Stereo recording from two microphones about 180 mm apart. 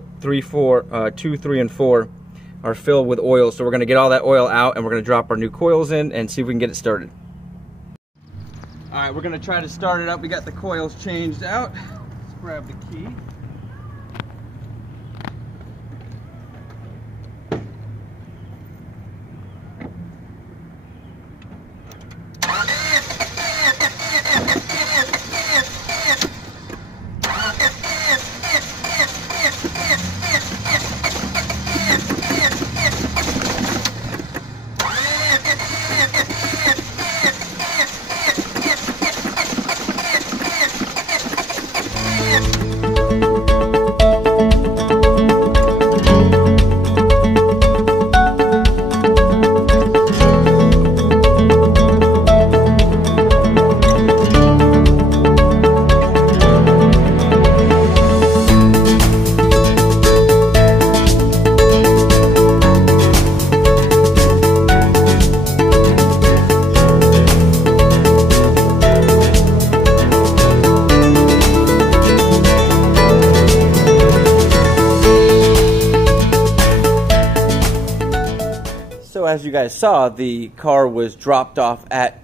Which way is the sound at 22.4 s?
20° right (ahead or behind).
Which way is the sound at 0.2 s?
Centre (ahead or behind).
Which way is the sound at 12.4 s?
Centre (ahead or behind).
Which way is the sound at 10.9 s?
30° left (ahead or behind).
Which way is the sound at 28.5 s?
20° right (ahead or behind).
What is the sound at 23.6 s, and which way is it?
Vehicle, 25° right (ahead or behind).